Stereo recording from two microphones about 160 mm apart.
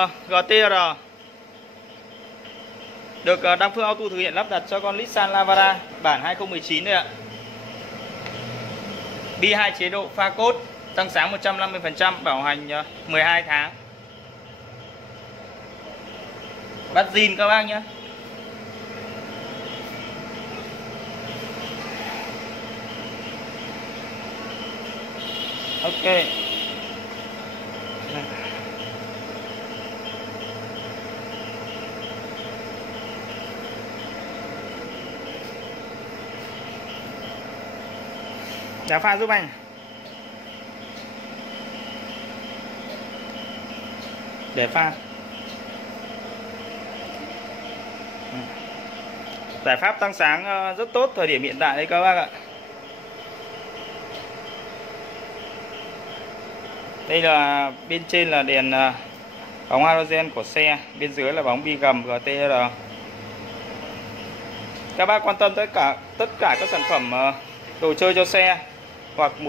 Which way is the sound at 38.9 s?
20° right (ahead or behind).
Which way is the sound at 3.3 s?
5° right (ahead or behind).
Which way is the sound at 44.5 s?
35° right (ahead or behind).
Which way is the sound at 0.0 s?
5° right (ahead or behind).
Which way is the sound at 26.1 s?
15° left (ahead or behind).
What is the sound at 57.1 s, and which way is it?
Speech, 10° right (ahead or behind).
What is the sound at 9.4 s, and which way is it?
A man's voice, centre (ahead or behind).